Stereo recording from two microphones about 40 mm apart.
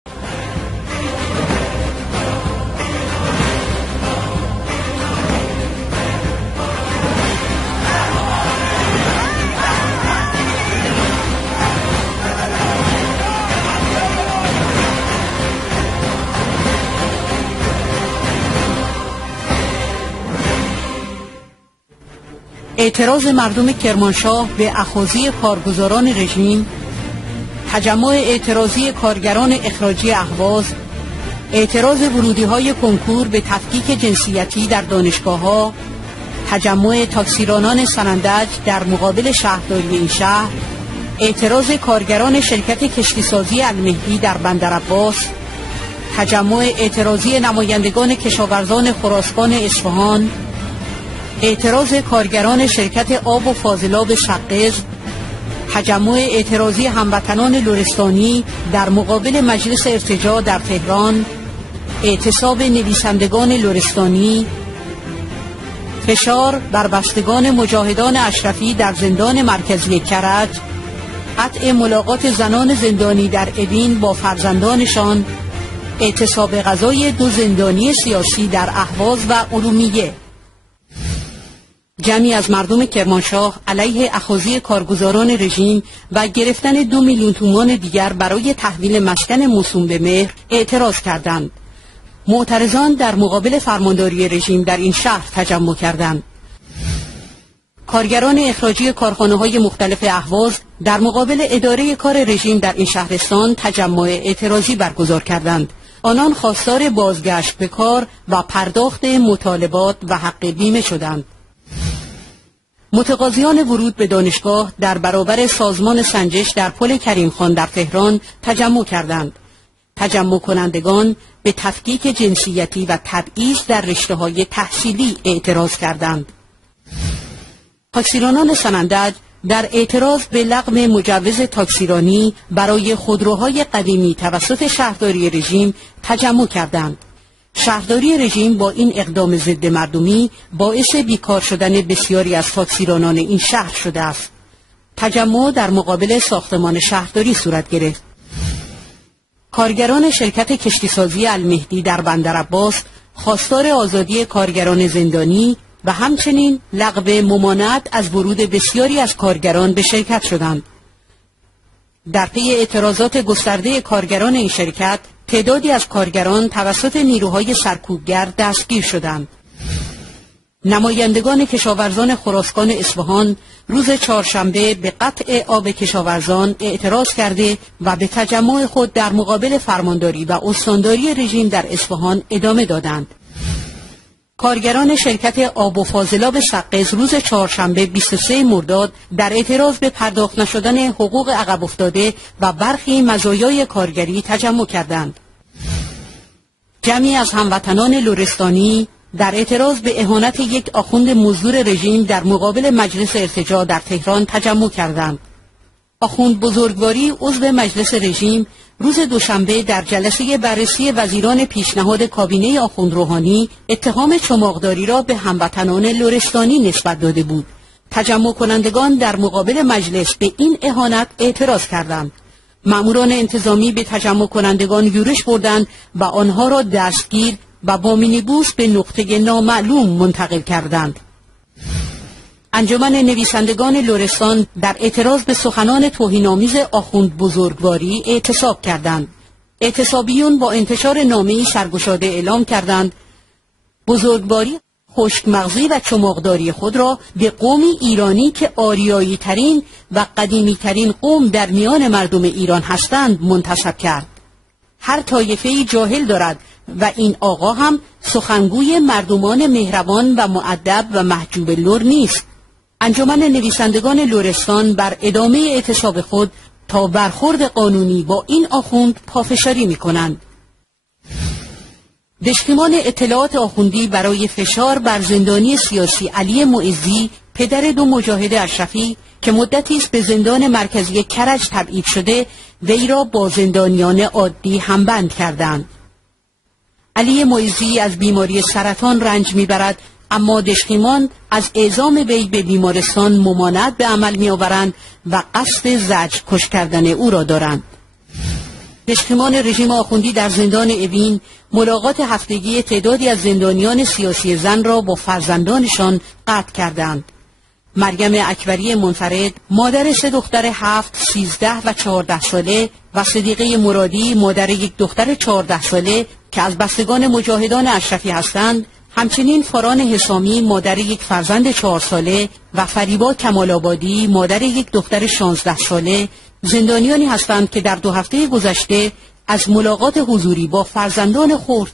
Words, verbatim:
اعتراض مردم کرمانشاه به اخاذی کارگزاران رژیم، تجمع اعتراضی کارگران اخراجی اهواز، اعتراض ورودی‌های کنکور به تفکیک جنسیتی در دانشگاه‌ها، تجمع تاکسیرانان سنندج در مقابل شهرداری این شهر، اعتراض کارگران شرکت کشتیسازی المهدی در بندرعباس، تجمع اعتراضی نمایندگان کشاورزان خراسان اصفهان، اعتراض کارگران شرکت آب و فاضلاب شقز، تجمع اعتراضی هموطنان لرستانی در مقابل مجلس ارتجاع در تهران، اعتصاب نویسندگان لرستانی، فشار بر بستگان مجاهدان اشرفی در زندان مرکزی کرج، قطع ملاقات زنان زندانی در اوین با فرزندانشان، اعتصاب غذای دو زندانی سیاسی در اهواز و ارومیه. جمعی از مردم کرمانشاه علیه اخاذی کارگزاران رژیم و گرفتن دو میلیون تومان دیگر برای تحویل مسکن موسوم به مهر اعتراض کردند. معترضان در مقابل فرمانداری رژیم در این شهر تجمع کردند. کارگران اخراجی کارخانه‌های مختلف اهواز در مقابل اداره کار رژیم در این شهرستان تجمع اعتراضی برگزار کردند. آنان خواستار بازگشت به کار و پرداخت مطالبات و حق بیمه شدند. متقاضیان ورود به دانشگاه در برابر سازمان سنجش در پل کریم خان در تهران تجمع کردند. تجمع کنندگان به تفکیک جنسیتی و تبعیض در رشته‌های تحصیلی اعتراض کردند. تاکسیرانان سنندج در اعتراض به لغو مجوز تاکسیرانی برای خودروهای قدیمی توسط شهرداری رژیم تجمع کردند. شهرداری رژیم با این اقدام ضد مردمی باعث بیکار شدن بسیاری از تاکسیرانان این شهر شده است. تجمع در مقابل ساختمان شهرداری صورت گرفت. کارگران شرکت کشتیسازی المهدی در بندرعباس خواستار آزادی کارگران زندانی و همچنین لغو ممانعت از ورود بسیاری از کارگران به شرکت شدند. در پی اعتراضات گسترده کارگران این شرکت، تعدادی از کارگران توسط نیروهای سرکوبگر دستگیر شدند. نمایندگان کشاورزان خراسان اصفهان روز چهارشنبه به قطع آب کشاورزان اعتراض کرده و به تجمع خود در مقابل فرمانداری و استانداری رژیم در اصفهان ادامه دادند. کارگران شرکت آب و فاضلاب شقیز روز چهارشنبه بیست و سوم مرداد در اعتراض به پرداخت نشدن حقوق عقب افتاده و برخی مزایای کارگری تجمع کردند. جمعی از هموطنان لرستانی در اعتراض به اهانت یک آخوند مزدور رژیم در مقابل مجلس ارتجاع در تهران تجمع کردند. آخوند بزرگواری عضو مجلس رژیم روز دوشنبه در جلسه بررسی وزیران پیشنهاد کابینه آخوند روحانی اتهام چماقداری را به هموطنان لرستانی نسبت داده بود. تجمع کنندگان در مقابل مجلس به این اهانت اعتراض کردند. مأموران انتظامی به تجمع کنندگان یورش بردند و آنها را دستگیر و با مینیبوس به نقطه نامعلوم منتقل کردند. انجمن نویسندگان لرستان در اعتراض به سخنان توهین‌آمیز آخوند بزرگواری اعتصاب کردند. اعتصابیون با انتشار نامه‌ای سرگشاده اعلام کردند بزرگواری خشکمغزی و چماقداری خود را به قومی ایرانی که آریایی ترین و قدیمی ترین قوم در میان مردم ایران هستند منتسب کرد. هر طایفه‌ای جاهل دارد و این آقا هم سخنگوی مردمان مهربان و مؤدب و محجوب لر نیست. انجمن نویسندگان لرستان بر ادامه اعتصاب خود تا برخورد قانونی با این آخوند پافشاری می کنند. دشتیمان اطلاعات آخوندی برای فشار بر زندانی سیاسی علی معزی پدر دو مجاهد اشرفی که مدتی است به زندان مرکزی کرج تبعید شده وی را با زندانیان عادی همبند کردند. علی معزی از بیماری سرطان رنج میبرد، اما دشتیمان از اعزام وی به بیمارستان ممانعت به عمل میآورند و قصد زجر کش کردن او را دارند. دشتیمان رژیم آخوندی در زندان اوین ملاقات هفتگی تعدادی از زندانیان سیاسی زن را با فرزندانشان قطع کردند. مریم اکبری منفرد، مادر سه دختر هفت، سیزده و چهارده ساله و صدیقه مرادی، مادر یک دختر چهارده ساله که از بستگان مجاهدان اشرفی هستند، همچنین فاران حسامی، مادر یک فرزند چهار ساله و فریبا کمال‌آبادی، مادر یک دختر شانزده ساله، زندانیانی هستند که در دو هفته گذشته از ملاقات حضوری با فرزندان خرد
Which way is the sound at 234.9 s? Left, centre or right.
Centre.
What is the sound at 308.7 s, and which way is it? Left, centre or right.
Speech, centre.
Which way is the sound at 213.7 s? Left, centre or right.
Centre.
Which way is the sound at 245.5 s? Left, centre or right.
Left.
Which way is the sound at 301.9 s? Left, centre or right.
Centre.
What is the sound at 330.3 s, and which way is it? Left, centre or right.
Speech, centre.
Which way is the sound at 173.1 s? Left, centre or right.
Left.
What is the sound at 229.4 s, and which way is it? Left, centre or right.
Speech, centre.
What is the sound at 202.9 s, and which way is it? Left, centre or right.
Speech, centre.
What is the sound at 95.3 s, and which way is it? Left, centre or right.
Speech, centre.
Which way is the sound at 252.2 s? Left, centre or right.
Left.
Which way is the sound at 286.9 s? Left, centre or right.
Left.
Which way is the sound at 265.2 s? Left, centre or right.
Left.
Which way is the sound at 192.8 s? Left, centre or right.
Left.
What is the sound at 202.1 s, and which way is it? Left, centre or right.
Speech, centre.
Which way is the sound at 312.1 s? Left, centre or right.
Centre.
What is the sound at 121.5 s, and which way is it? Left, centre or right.
A woman's voice, centre.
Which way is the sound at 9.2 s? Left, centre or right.
Centre.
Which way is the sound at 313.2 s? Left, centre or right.
Left.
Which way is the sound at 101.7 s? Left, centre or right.
Centre.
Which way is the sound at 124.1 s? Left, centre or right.
Centre.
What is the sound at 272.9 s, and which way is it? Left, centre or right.
Speech, left.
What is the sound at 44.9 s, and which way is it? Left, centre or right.
Speech, centre.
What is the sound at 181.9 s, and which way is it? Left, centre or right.
Speech, centre.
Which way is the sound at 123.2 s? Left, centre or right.
Left.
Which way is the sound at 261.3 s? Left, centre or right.
Centre.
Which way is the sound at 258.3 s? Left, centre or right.
Centre.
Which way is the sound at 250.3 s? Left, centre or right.
Left.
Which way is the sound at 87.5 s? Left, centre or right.
Centre.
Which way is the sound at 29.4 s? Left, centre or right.
Left.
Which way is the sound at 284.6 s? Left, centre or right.
Centre.